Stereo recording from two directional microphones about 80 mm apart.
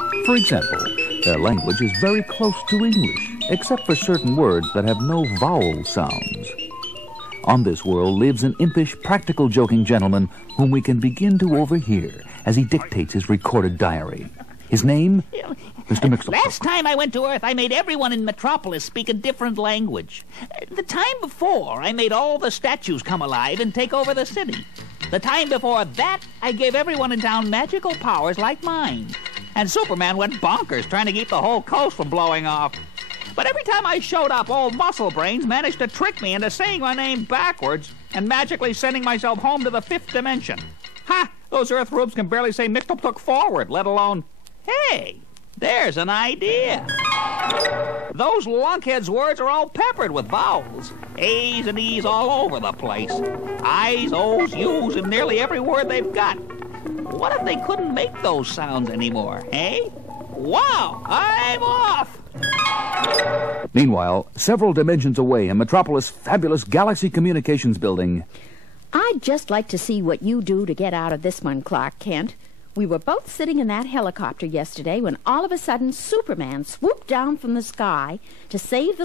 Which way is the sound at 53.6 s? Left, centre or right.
Left.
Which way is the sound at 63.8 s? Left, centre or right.
Left.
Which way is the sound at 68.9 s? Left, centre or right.
Left.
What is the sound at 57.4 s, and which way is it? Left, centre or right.
A man's voice, left.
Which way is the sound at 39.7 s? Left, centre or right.
Left.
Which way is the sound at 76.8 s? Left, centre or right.
Left.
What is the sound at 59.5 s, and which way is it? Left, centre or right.
Speech, left.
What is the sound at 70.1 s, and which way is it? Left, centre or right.
Speech, left.